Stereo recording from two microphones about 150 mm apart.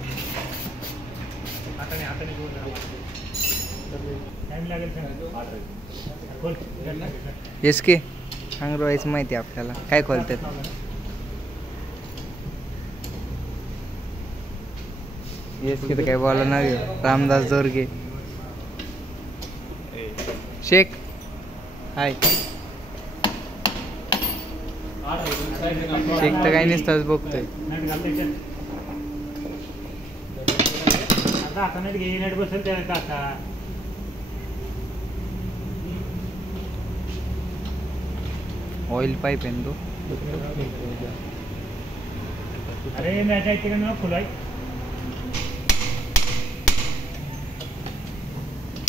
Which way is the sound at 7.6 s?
10° left (ahead or behind).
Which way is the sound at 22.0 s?
Centre (ahead or behind).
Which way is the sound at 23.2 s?
30° left (ahead or behind).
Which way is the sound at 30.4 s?
45° right (ahead or behind).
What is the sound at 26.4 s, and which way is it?
A man's voice, 5° left (ahead or behind).